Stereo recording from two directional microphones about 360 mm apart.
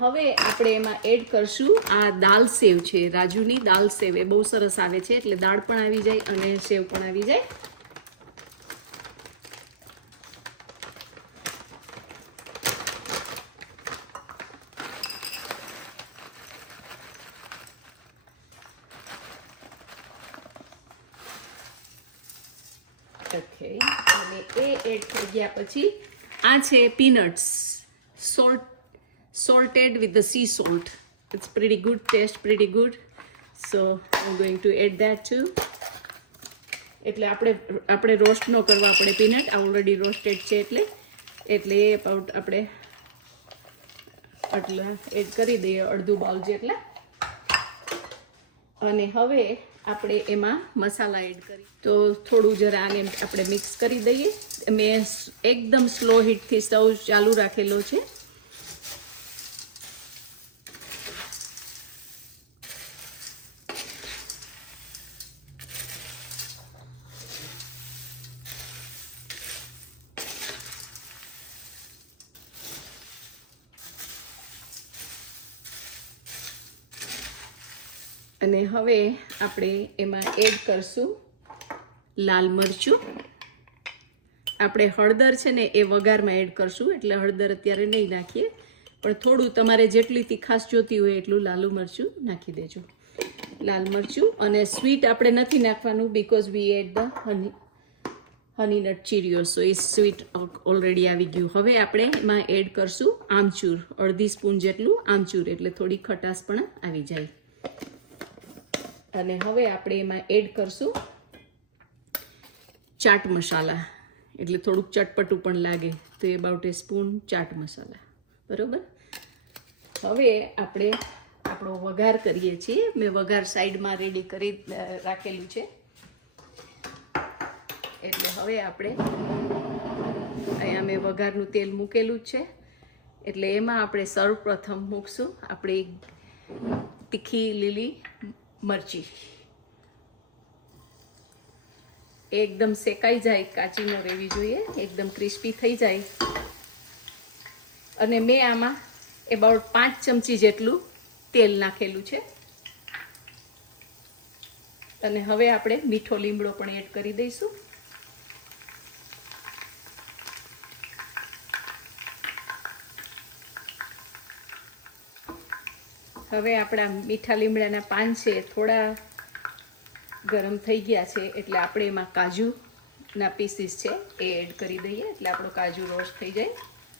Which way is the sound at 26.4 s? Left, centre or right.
Right.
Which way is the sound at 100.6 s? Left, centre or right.
Right.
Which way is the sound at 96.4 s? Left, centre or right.
Centre.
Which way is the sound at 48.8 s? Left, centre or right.
Right.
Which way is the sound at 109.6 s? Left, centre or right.
Right.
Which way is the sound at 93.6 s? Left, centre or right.
Right.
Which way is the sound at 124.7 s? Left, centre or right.
Centre.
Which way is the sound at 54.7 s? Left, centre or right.
Right.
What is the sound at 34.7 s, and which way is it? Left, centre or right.
Cutlery, right.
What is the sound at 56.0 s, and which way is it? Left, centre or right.
Speech, right.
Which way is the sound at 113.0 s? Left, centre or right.
Right.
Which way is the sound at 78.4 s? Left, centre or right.
Right.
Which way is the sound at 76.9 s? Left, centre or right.
Centre.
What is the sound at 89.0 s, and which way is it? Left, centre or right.
Speech, right.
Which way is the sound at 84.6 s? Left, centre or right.
Right.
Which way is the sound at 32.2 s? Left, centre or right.
Right.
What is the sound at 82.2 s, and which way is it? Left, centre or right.
Speech, right.